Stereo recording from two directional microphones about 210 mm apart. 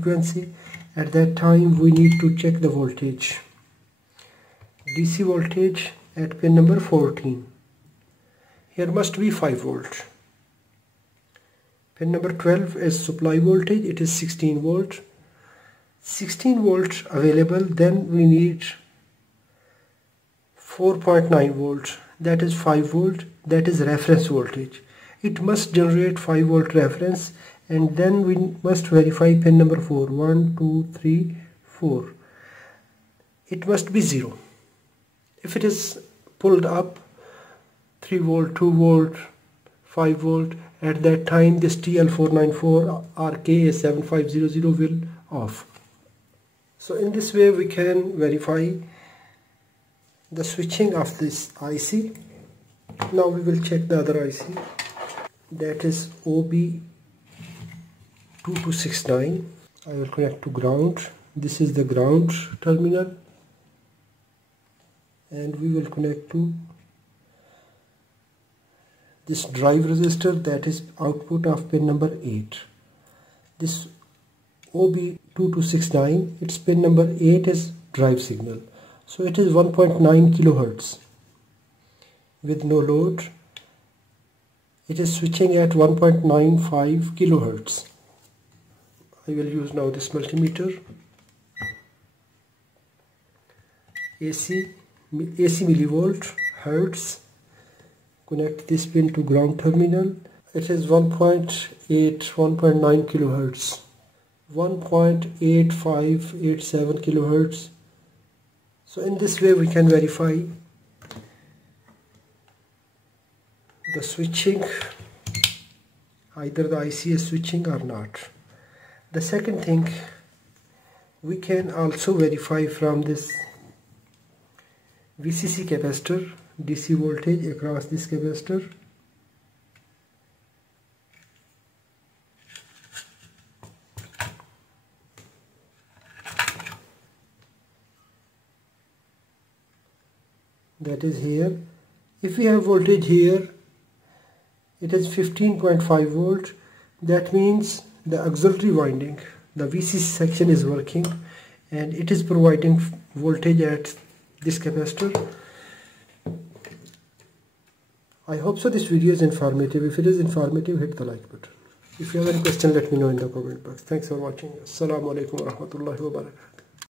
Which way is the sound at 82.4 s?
25° right (ahead or behind).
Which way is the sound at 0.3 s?
15° right (ahead or behind).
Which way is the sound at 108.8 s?
25° right (ahead or behind).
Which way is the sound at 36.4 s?
Centre (ahead or behind).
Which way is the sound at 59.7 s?
35° right (ahead or behind).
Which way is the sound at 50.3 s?
Centre (ahead or behind).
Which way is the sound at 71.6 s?
25° right (ahead or behind).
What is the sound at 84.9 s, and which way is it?
Speech, 25° right (ahead or behind).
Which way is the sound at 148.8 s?
Centre (ahead or behind).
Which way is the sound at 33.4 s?
Centre (ahead or behind).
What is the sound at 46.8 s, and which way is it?
Speech, 10° right (ahead or behind).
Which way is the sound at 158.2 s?
20° right (ahead or behind).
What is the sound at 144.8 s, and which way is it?
Speech, 20° right (ahead or behind).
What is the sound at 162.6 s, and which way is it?
Speech, 15° right (ahead or behind).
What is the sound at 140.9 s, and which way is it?
Speech, 20° right (ahead or behind).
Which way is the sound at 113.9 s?
5° left (ahead or behind).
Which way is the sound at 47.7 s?
Centre (ahead or behind).